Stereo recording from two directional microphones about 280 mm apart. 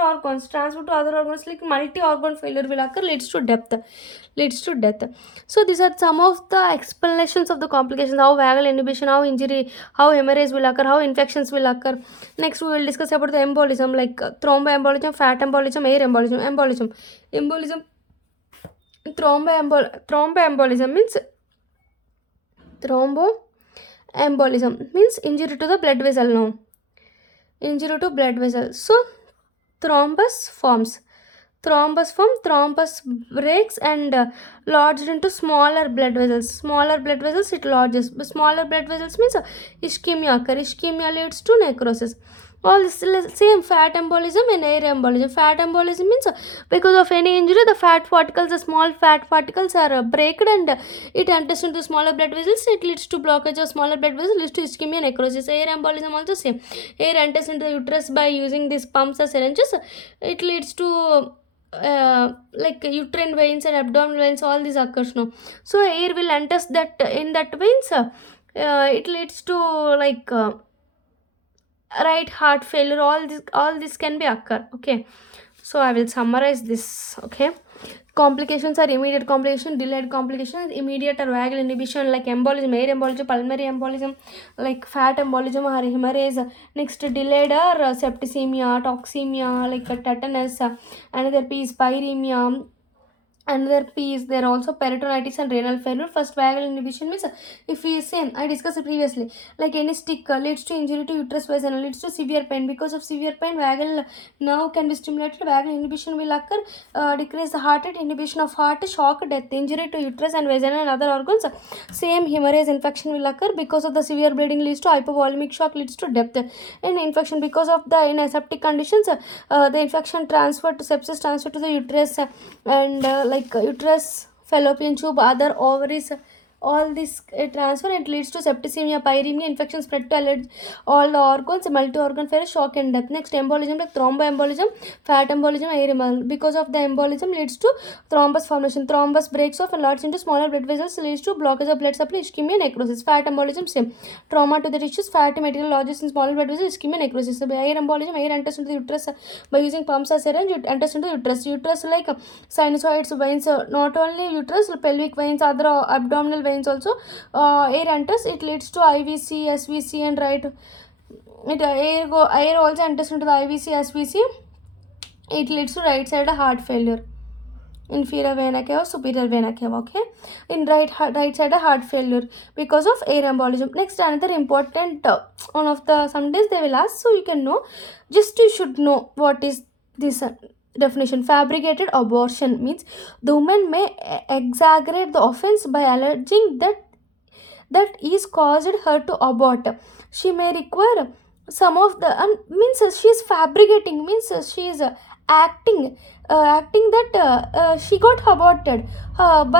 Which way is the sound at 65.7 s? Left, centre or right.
Centre.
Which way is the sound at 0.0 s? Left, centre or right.
Centre.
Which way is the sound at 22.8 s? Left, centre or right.
Centre.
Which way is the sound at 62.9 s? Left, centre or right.
Left.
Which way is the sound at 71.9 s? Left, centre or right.
Centre.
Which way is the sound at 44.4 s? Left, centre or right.
Centre.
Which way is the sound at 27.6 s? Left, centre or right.
Centre.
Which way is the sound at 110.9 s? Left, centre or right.
Centre.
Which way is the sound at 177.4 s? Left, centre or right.
Centre.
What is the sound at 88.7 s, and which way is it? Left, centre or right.
Speech, centre.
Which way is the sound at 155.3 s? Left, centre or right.
Centre.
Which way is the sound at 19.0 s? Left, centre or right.
Centre.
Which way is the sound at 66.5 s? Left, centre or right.
Centre.